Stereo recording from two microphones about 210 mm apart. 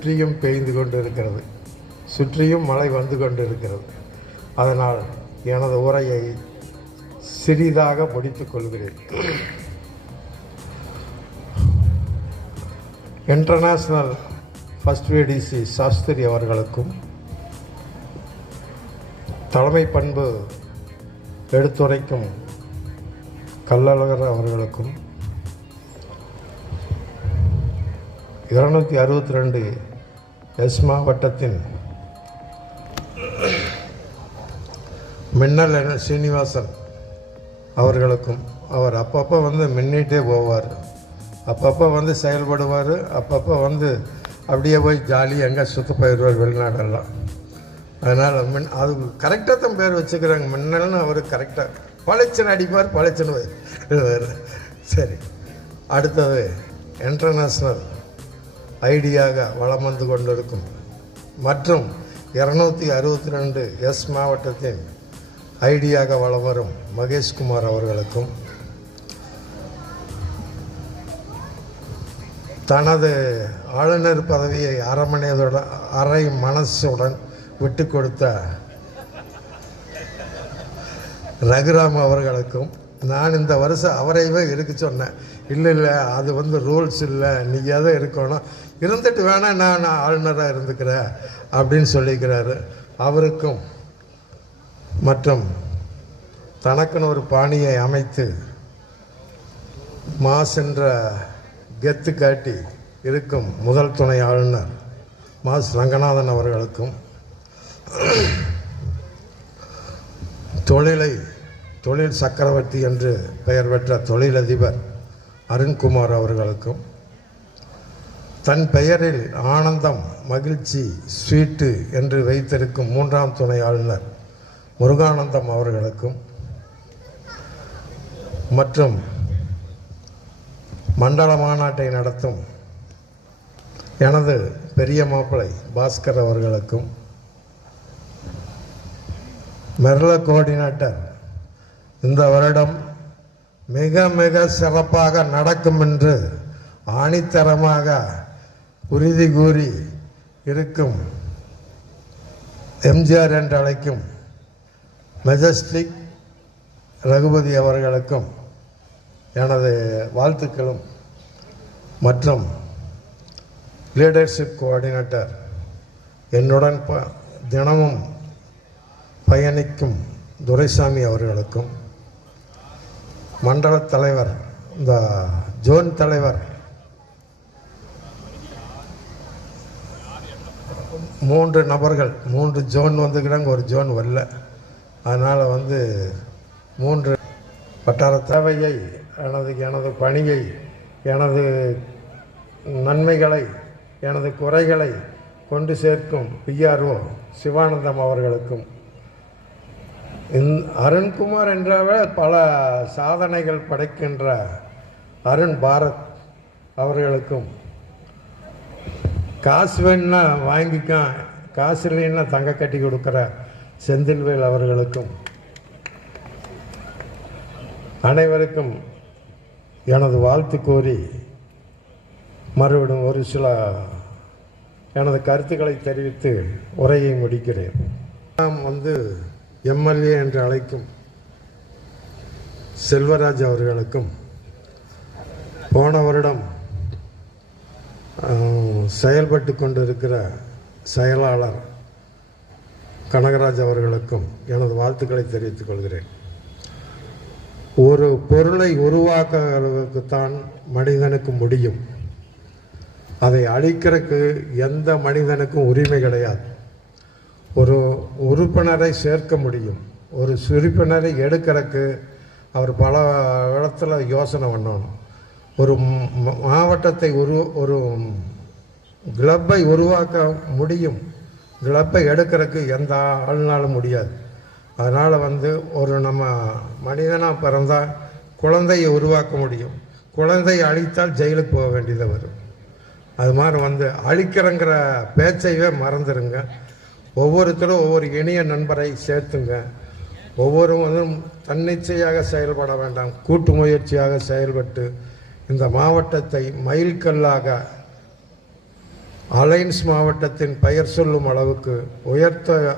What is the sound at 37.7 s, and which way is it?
A man's voice, 45° left (ahead or behind).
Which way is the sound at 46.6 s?
50° left (ahead or behind).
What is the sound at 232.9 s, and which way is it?
A man's voice, 50° left (ahead or behind).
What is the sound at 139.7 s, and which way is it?
A man's voice, 50° left (ahead or behind).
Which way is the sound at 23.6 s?
40° left (ahead or behind).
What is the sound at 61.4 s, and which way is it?
A man's voice, 50° left (ahead or behind).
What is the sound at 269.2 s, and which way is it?
A man's voice, 50° left (ahead or behind).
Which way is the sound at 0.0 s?
40° left (ahead or behind).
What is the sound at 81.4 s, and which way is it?
A man's voice, 50° left (ahead or behind).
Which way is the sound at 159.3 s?
50° left (ahead or behind).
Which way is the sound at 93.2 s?
50° left (ahead or behind).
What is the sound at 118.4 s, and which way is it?
A man's voice, 50° left (ahead or behind).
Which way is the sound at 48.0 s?
50° left (ahead or behind).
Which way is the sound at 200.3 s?
35° left (ahead or behind).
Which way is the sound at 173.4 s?
50° left (ahead or behind).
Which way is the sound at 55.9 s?
50° left (ahead or behind).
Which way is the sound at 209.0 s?
30° left (ahead or behind).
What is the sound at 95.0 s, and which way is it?
A man's voice, 50° left (ahead or behind).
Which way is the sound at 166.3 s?
50° left (ahead or behind).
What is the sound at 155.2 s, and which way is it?
A man's voice, 45° left (ahead or behind).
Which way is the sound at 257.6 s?
50° left (ahead or behind).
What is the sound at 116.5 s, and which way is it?
A man's voice, 50° left (ahead or behind).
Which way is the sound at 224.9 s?
30° left (ahead or behind).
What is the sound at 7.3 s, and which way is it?
Speech, 40° left (ahead or behind).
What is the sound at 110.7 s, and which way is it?
A man's voice, 45° left (ahead or behind).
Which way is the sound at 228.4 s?
50° left (ahead or behind).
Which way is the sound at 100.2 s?
50° left (ahead or behind).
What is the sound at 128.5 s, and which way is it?
A man's voice, 45° left (ahead or behind).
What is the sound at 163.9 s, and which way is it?
A man's voice, 50° left (ahead or behind).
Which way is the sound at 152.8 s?
50° left (ahead or behind).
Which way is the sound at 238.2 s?
45° left (ahead or behind).